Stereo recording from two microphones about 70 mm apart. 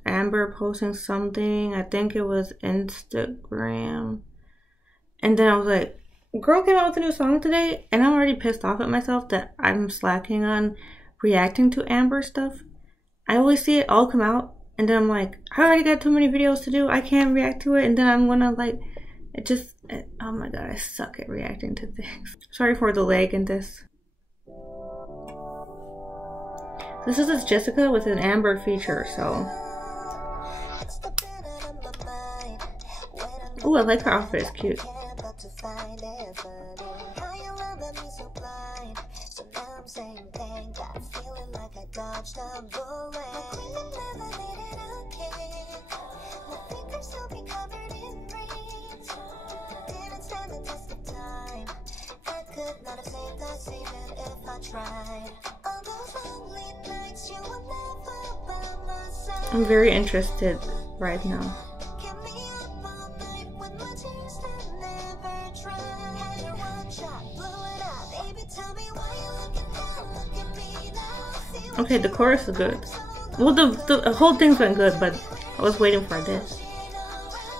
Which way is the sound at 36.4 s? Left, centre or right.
Left.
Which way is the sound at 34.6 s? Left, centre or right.
Centre.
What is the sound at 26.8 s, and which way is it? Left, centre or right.
Speech, centre.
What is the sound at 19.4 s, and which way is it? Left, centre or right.
Speech, centre.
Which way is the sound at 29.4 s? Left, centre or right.
Left.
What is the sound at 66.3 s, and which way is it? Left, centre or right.
Music, left.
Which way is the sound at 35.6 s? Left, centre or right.
Centre.